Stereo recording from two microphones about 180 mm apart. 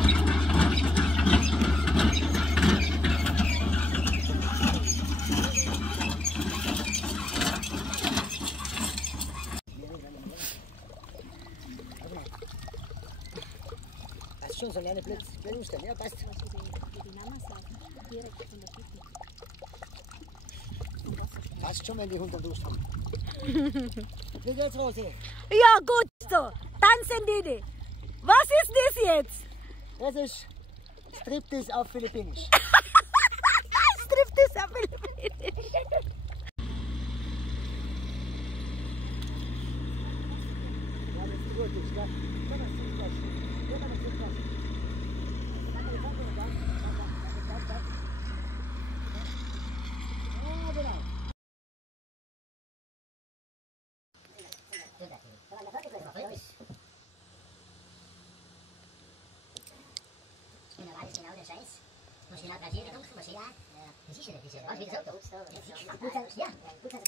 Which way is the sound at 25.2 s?
5° left (ahead or behind).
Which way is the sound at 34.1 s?
20° left (ahead or behind).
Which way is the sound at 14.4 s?
60° left (ahead or behind).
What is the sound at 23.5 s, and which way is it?
Speech, 5° left (ahead or behind).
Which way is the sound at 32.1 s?
10° left (ahead or behind).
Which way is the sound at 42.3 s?
35° left (ahead or behind).